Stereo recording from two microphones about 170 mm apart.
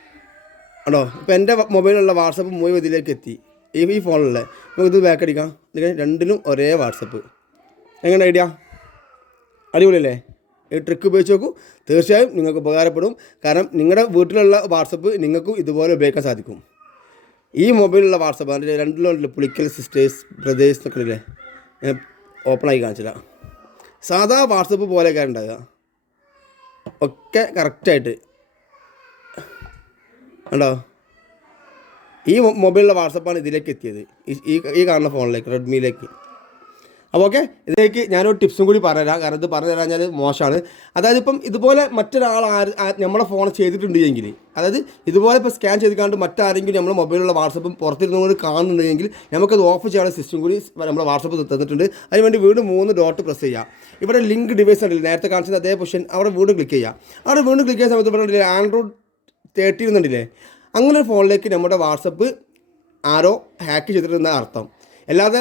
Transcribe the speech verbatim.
ആണോ? ഇപ്പോൾ എൻ്റെ മൊബൈലിലുള്ള വാട്സപ്പ് മുഴുവൻ ഇതിലേക്ക് എത്തി, ഈ ഈ ഫോണിലുള്ള. നമുക്ക് ഇത് ബാക്ക് അടിക്കാം. രണ്ടിലും ഒരേ വാട്സപ്പ്. എങ്ങനെ ഐഡിയ? അടിപൊളിയല്ലേ? ഈ ട്രിക്ക് ഉപയോഗിച്ച് നോക്കൂ, തീർച്ചയായും നിങ്ങൾക്ക് ഉപകാരപ്പെടും. കാരണം നിങ്ങളുടെ വീട്ടിലുള്ള വാട്സപ്പ് നിങ്ങൾക്കും ഇതുപോലെ ഉപയോഗിക്കാൻ സാധിക്കും. ഈ മൊബൈലിലുള്ള വാട്സപ്പ് അതിൻ്റെ രണ്ടിലുള്ള പുളിക്കൽ സിസ്റ്റേഴ്സ് ബ്രദേഴ്സ് എന്നൊക്കെ ഇല്ലേ, ഞാൻ ഓപ്പണായി കാണിച്ചില്ല. സാധാ വാട്സപ്പ് പോലെയൊക്കെ ഉണ്ടാകുക, ഒക്കെ കറക്റ്റായിട്ട് ഉണ്ടോ? ഈ മൊബൈലിലെ വാട്സപ്പാണ് ഇതിലേക്ക് എത്തിയത്, ഈ ഈ കാണുന്ന ഫോണിലേക്ക്, റെഡ്മിയിലേക്ക്. അപ്പോൾ ഓക്കെ, ഇതിലേക്ക് ഞാനൊരു ടിപ്സും കൂടി പറഞ്ഞുതരാം. കാരണം ഇത് പറഞ്ഞു തരാഞ്ഞാൽ മോശമാണ്. അതായത് ഇപ്പം ഇതുപോലെ മറ്റൊരാൾ ആര് നമ്മളെ ഫോൺ ചെയ്തിട്ടുണ്ട് എങ്കിൽ, അതായത് ഇതുപോലെ ഇപ്പോൾ സ്കാൻ ചെയ്തിക്കാണ്ട് മറ്റാരെങ്കിലും നമ്മുടെ മൊബൈലിലുള്ള വാട്സപ്പും പുറത്തിരുന്നുകൊണ്ട് കാണുന്നുണ്ടെങ്കിൽ നമുക്കത് ഓഫ് ചെയ്യാനുള്ള സിസ്റ്റം കൂടി നമ്മുടെ വാട്സപ്പ് തന്നിട്ടുണ്ട്. അതിനുവേണ്ടി വീണ്ടും മൂന്ന് ഡോട്ട് പ്രസ് ചെയ്യുക. ഇവിടെ ലിങ്ക് ഡിവൈസ് ഉണ്ടല്ലോ, നേരത്തെ കാണിച്ചത് അതേ പൊസിഷൻ, അവിടെ വീണ്ടും ക്ലിക്ക് ചെയ്യുക. അവിടെ വീണ്ടും ക്ലിക്ക് ചെയ്യുന്ന സമയത്ത് ഇവിടെ ആൻഡ്രോയിഡ് തേർട്ടീൻ എന്നുണ്ടല്ലേ, അങ്ങനെ ഒരു ഫോണിലേക്ക് നമ്മുടെ വാട്സപ്പ് ആരോ ഹാക്ക് ചെയ്തിട്ടുണ്ടെന്ന അർത്ഥം. അല്ലാതെ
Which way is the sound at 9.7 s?
40° left (ahead or behind).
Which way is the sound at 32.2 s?
45° left (ahead or behind).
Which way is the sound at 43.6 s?
40° left (ahead or behind).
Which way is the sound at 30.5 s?
45° left (ahead or behind).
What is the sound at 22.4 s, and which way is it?
A man's voice, 45° left (ahead or behind).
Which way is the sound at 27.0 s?
45° left (ahead or behind).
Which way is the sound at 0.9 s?
50° left (ahead or behind).